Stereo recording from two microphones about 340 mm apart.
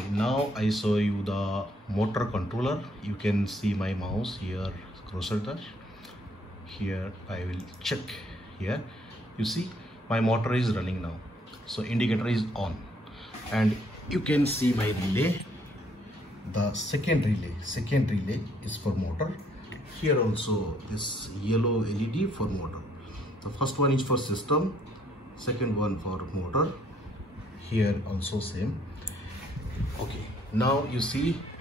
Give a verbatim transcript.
Now I show you the motor controller. You can see my mouse here, cursor touch. Here I will check. Here you see my motor is running now, so indicator is on, and you can see my relay. The second relay, second relay is for motor. Here also this yellow L E D for motor. The first one is for system, second one for motor. Here also same. Okay, now you see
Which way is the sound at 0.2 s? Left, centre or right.
Centre.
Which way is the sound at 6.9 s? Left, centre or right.
Centre.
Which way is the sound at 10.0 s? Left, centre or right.
Centre.